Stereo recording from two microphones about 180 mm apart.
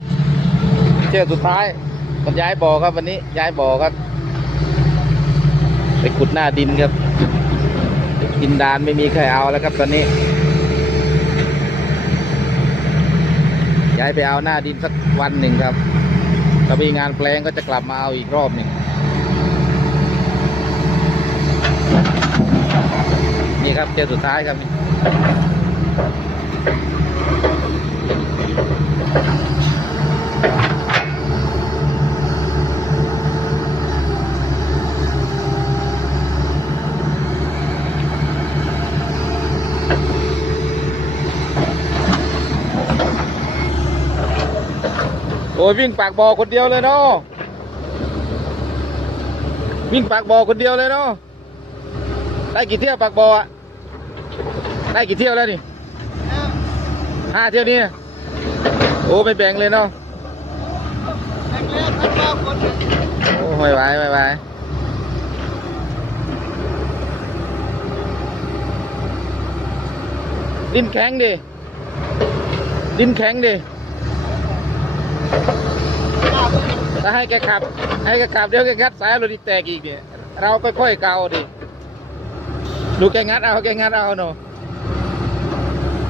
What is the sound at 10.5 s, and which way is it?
Vehicle, 65° left (ahead or behind).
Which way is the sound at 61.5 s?
35° left (ahead or behind).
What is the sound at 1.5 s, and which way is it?
Speech, 25° right (ahead or behind).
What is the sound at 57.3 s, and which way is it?
Speech, 30° right (ahead or behind).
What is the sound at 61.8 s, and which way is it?
Boat, 35° left (ahead or behind).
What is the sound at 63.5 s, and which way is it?
Speech, 25° right (ahead or behind).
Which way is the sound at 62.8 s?
45° left (ahead or behind).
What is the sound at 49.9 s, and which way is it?
Speech, 35° right (ahead or behind).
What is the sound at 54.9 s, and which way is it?
Speech, 35° right (ahead or behind).